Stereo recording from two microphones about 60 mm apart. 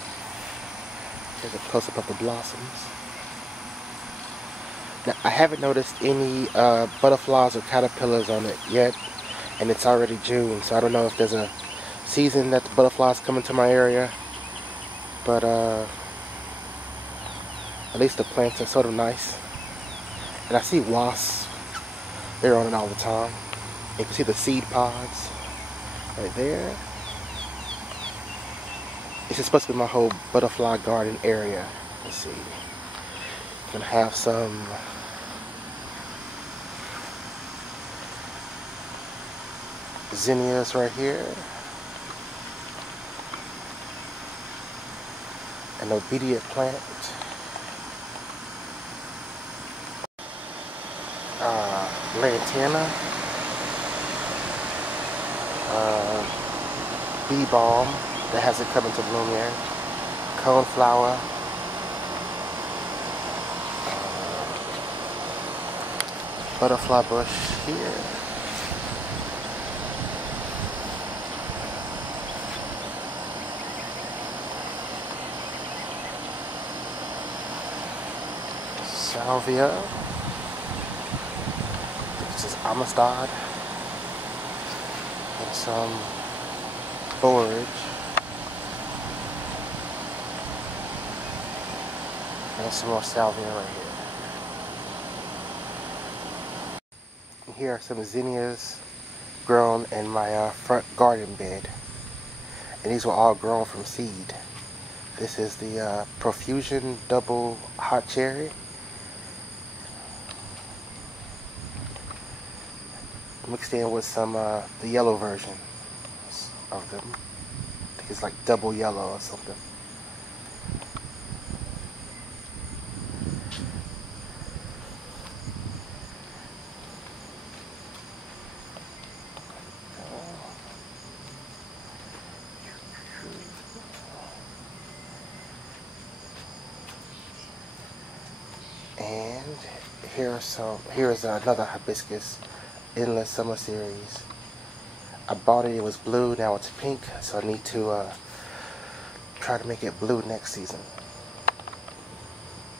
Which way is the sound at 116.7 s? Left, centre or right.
Centre.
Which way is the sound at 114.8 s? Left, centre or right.
Centre.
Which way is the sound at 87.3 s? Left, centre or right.
Right.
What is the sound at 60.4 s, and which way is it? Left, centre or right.
Speech, right.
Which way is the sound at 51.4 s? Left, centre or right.
Centre.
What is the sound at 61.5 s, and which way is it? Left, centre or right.
Vehicle, right.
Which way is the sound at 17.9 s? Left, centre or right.
Right.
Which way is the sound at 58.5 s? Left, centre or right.
Right.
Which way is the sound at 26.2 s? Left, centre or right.
Centre.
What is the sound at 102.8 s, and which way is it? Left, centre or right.
Speech, centre.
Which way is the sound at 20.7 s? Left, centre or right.
Right.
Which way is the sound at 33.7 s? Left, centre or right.
Centre.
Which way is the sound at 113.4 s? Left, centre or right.
Centre.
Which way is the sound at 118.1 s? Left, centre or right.
Centre.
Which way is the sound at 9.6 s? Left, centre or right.
Centre.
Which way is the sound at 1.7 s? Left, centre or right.
Centre.